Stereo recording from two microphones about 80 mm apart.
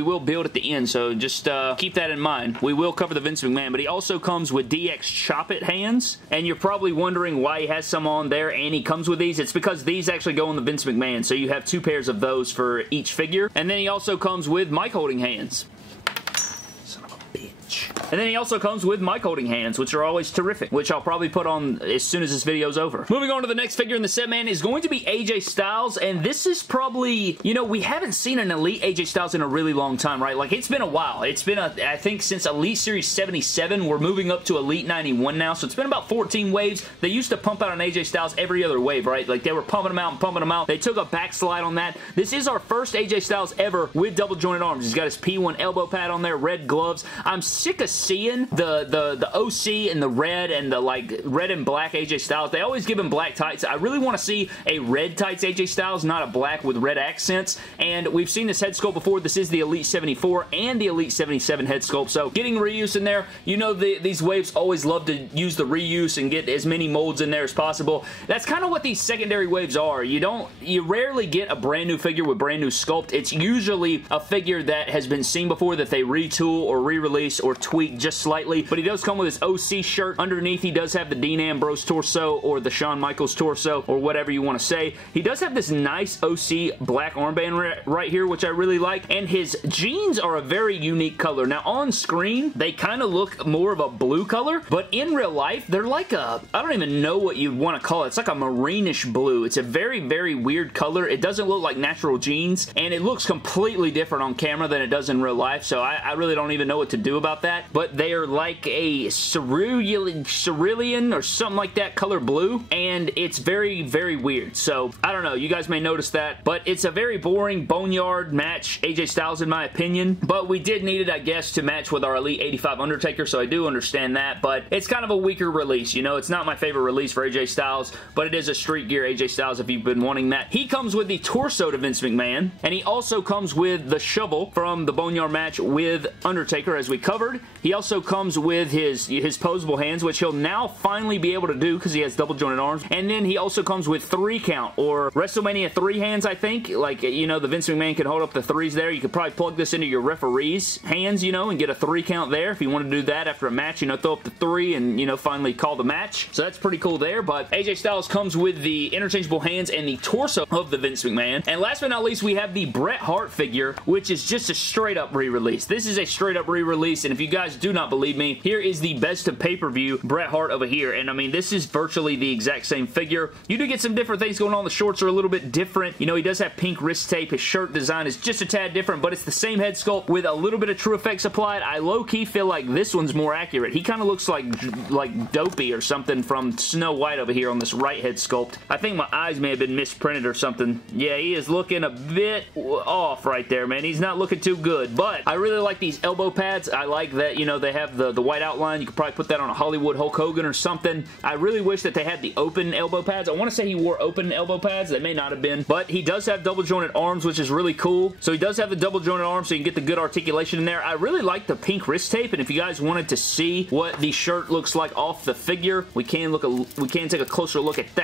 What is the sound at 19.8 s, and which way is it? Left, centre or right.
Speech, centre.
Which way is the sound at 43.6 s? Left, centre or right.
Centre.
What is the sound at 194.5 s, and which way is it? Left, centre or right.
Speech, centre.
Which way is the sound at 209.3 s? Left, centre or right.
Centre.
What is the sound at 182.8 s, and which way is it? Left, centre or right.
Speech, right.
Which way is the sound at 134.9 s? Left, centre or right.
Centre.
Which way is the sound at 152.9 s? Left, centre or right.
Centre.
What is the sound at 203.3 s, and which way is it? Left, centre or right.
Speech, right.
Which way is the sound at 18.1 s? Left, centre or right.
Centre.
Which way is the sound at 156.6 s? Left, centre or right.
Right.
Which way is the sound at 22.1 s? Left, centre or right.
Centre.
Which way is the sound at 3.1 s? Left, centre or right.
Right.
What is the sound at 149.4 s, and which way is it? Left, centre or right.
Speech, centre.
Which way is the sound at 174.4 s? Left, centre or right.
Centre.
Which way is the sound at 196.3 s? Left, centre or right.
Centre.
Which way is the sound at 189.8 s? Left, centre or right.
Centre.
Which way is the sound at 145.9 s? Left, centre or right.
Centre.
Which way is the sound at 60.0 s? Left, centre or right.
Centre.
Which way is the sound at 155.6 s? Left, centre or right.
Right.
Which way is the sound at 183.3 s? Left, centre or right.
Centre.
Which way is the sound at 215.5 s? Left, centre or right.
Right.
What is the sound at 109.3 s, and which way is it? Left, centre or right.
Speech, centre.